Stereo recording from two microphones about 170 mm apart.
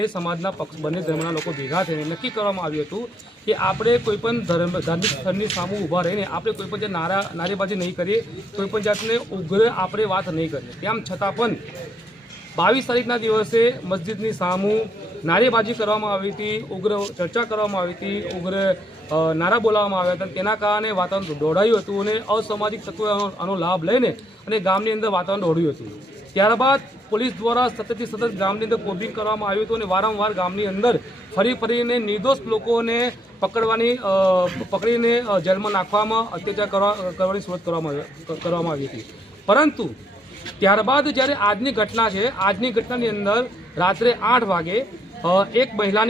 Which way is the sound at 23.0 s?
25° left (ahead or behind).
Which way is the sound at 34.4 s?
Centre (ahead or behind).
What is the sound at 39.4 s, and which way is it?
A man's voice, 30° left (ahead or behind).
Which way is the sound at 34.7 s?
25° left (ahead or behind).